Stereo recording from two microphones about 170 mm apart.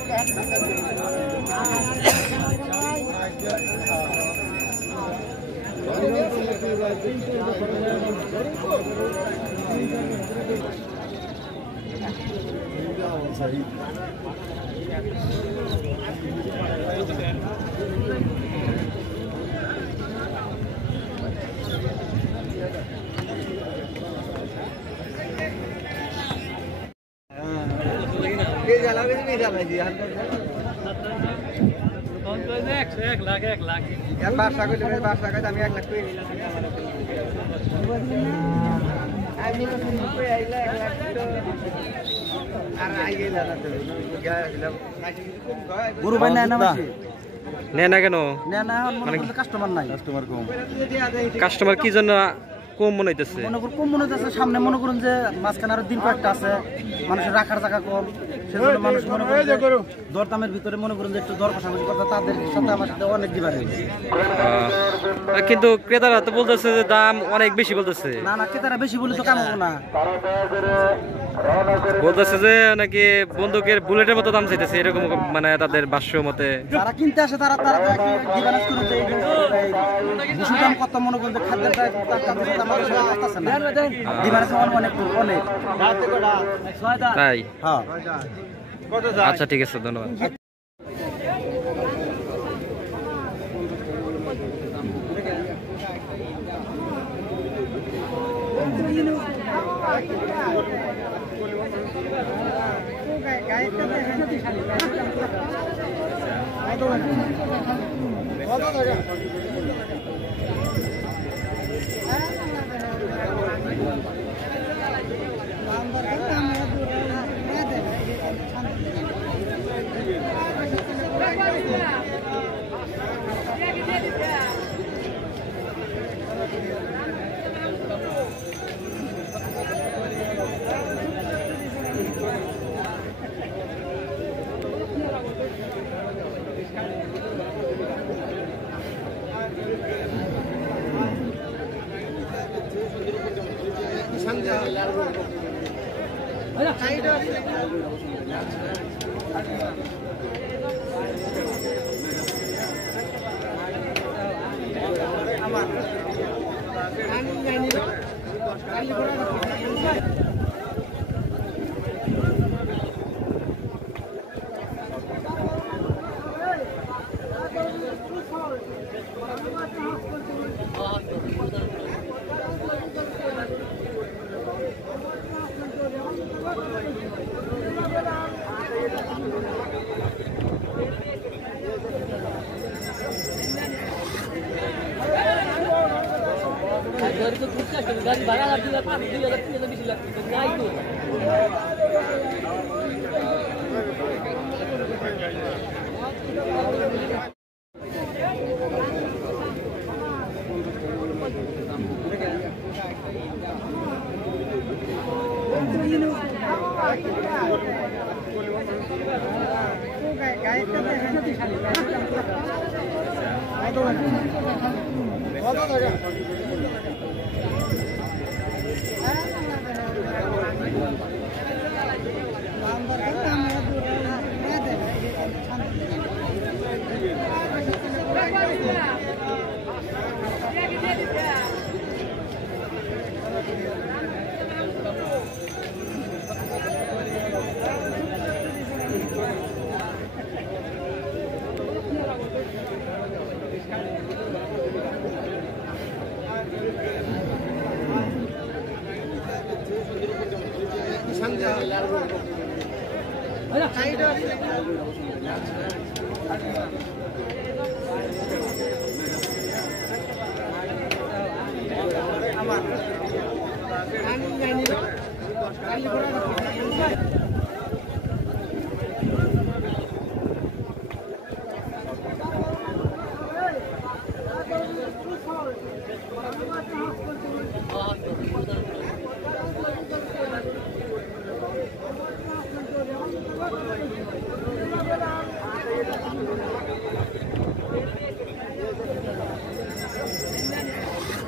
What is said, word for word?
एक लाख एक लाख यार बारह को लेकर बारह का दाम एक लाख पे आदमी को पे आइला एक लाख तो আর আই গেলা না তো গেলাম গুরু ভাই না নাম আছে নে না কেন নে না মানে কাস্টমার নাই কাস্টমার কম কাস্টমার কি জন্য কম মনে হইতেছে মনে করুন কম মনে হইতেছে সামনে মনে করুন যে মাঝখানে আর দিন কয়েকটা আছে মানুষের রাখার জায়গা কম সেজন্য মানুষ মনে করে দরদামের ভিতরে মনে করুন যে একটু দর কষাকষি করতে তাদের সাথে আমার সাথে অনেক ডিমান্ড হয়েছে কিন্তু ক্রেতারা তো বলতেছে যে দাম অনেক বেশি বলতেছে না না ক্রেতারা বেশি বলে তো কাম হবে না বলতেছে যে নাকি বন্দুকের বুলেটের মতো দাম চাইতেছে এরকম মানে তাদের ভাষ্য মতে যারা কিনতে আসে তারা তারা ডিফারেন্স করে যে বেশি দাম কত মনে করুন যে খাদ্যের দাম আমাদের সাথে আসছে না ডিফারেন্স অনেক অনেক তাই হ্যাঁ আচ্ছা ঠিক আছে ধন্যবাদ गाड़ी भाड़ा लग गया पाँच दिन लग तीन दिन लग नहीं तो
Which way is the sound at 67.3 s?
10° left (ahead or behind).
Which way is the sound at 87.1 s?
Centre (ahead or behind).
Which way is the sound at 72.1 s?
10° right (ahead or behind).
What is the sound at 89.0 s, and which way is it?
Speech, 15° right (ahead or behind).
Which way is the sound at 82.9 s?
25° right (ahead or behind).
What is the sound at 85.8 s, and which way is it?
Speech, 30° right (ahead or behind).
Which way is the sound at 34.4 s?
10° right (ahead or behind).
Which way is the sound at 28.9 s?
30° left (ahead or behind).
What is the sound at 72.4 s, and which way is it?
A man's voice, 5° left (ahead or behind).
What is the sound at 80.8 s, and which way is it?
A man's voice, 15° left (ahead or behind).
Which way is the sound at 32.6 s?
20° left (ahead or behind).